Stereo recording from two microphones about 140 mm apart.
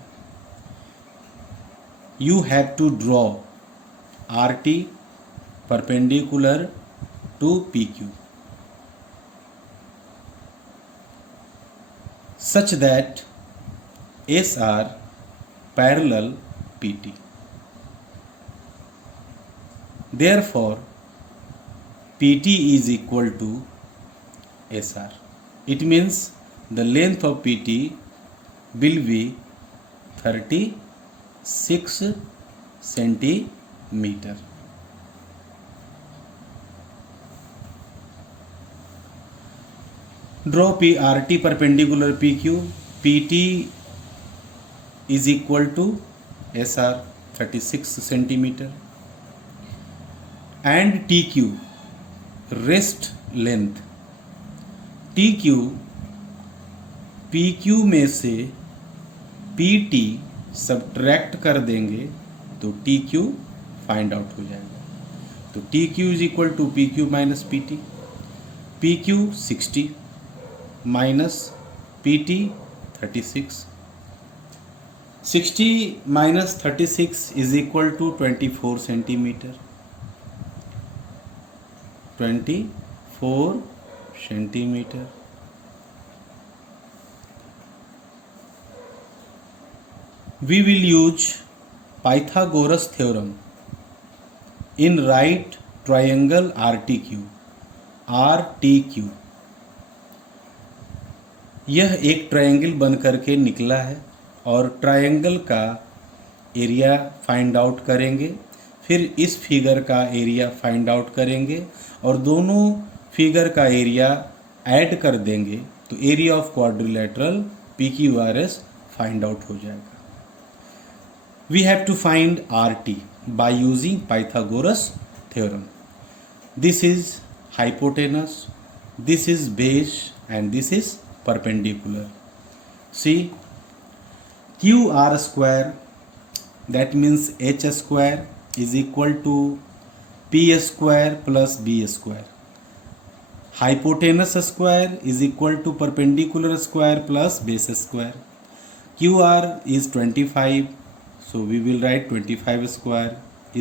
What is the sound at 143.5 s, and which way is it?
Speech, 75° right (ahead or behind).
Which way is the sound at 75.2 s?
50° right (ahead or behind).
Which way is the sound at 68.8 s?
90° right.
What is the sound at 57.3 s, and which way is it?
Speech, 90° right.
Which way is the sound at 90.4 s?
80° right.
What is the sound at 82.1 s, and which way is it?
Speech, 75° right (ahead or behind).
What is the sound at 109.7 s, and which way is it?
Speech, 80° right.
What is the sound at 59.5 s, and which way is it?
Speech, 90° right.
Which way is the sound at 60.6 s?
75° right (ahead or behind).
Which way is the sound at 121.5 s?
75° right (ahead or behind).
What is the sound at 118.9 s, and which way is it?
Speech, 90° right.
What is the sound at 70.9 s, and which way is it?
Speech, 85° right.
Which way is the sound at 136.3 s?
85° right.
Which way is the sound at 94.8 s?
80° right.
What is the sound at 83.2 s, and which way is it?
Speech, 90° right.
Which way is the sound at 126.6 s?
75° right (ahead or behind).